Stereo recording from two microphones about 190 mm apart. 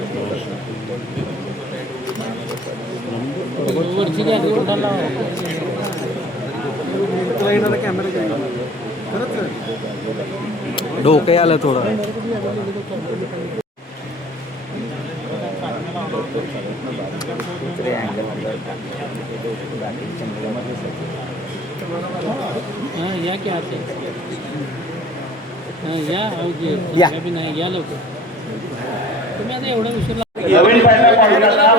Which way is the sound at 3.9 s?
25° right (ahead or behind).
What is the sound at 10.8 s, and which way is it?
Speech, 30° left (ahead or behind).